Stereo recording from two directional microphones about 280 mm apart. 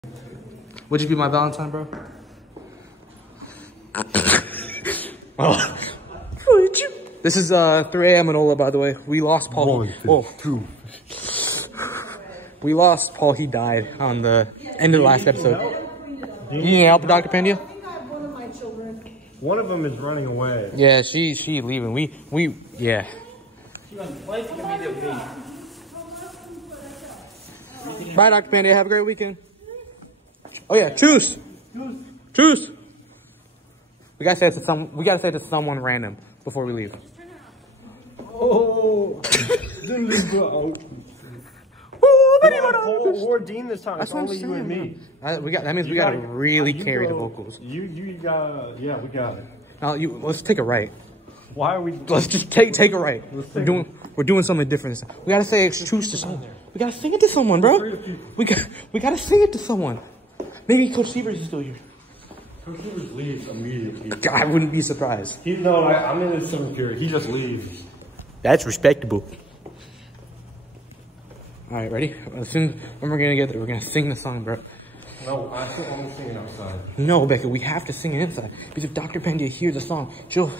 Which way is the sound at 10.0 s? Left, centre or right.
Left.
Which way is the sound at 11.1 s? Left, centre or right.
Centre.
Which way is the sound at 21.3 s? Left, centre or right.
Centre.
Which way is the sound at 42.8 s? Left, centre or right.
Centre.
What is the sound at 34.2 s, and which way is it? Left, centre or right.
A man's voice, centre.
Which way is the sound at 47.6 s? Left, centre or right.
Left.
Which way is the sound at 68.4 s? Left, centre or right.
Centre.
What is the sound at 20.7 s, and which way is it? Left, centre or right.
A man's voice, centre.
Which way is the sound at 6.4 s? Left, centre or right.
Centre.